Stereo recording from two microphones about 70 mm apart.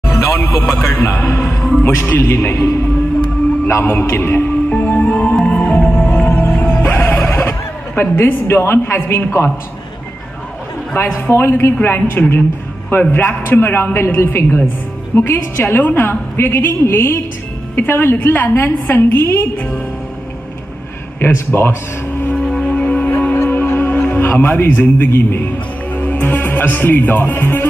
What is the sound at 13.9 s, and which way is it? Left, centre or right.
A woman's voice, left.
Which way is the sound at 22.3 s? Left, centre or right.
Centre.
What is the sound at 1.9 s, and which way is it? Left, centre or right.
A man's voice, left.